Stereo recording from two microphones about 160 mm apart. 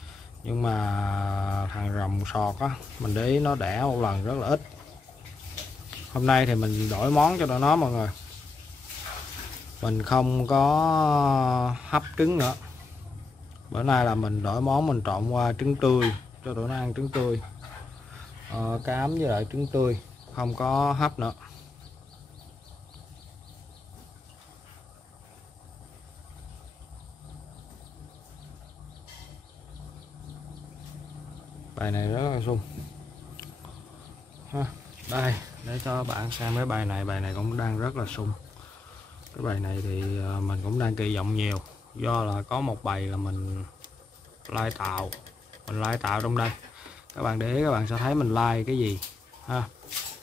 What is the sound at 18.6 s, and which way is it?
Speech, 15° right (ahead or behind).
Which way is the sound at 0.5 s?
Centre (ahead or behind).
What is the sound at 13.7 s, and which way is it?
Speech, centre (ahead or behind).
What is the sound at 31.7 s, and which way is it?
Speech, 15° left (ahead or behind).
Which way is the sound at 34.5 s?
15° right (ahead or behind).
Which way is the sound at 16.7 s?
5° right (ahead or behind).